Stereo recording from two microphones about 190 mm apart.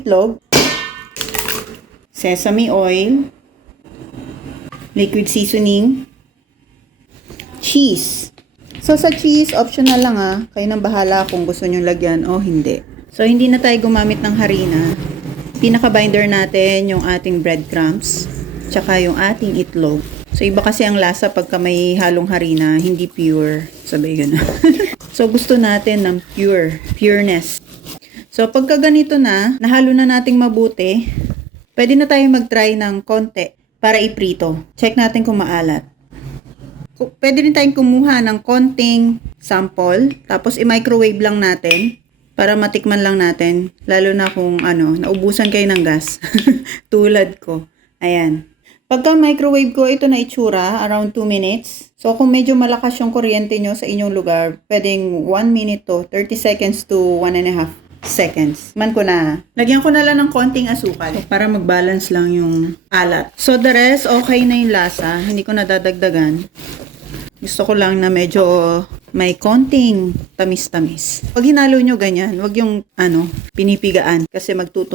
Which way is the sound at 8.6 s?
20° right (ahead or behind).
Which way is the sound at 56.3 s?
30° right (ahead or behind).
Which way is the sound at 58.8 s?
10° right (ahead or behind).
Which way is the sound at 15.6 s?
40° right (ahead or behind).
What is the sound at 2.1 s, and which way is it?
A woman's voice, 40° right (ahead or behind).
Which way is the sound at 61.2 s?
60° right (ahead or behind).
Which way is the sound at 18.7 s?
40° right (ahead or behind).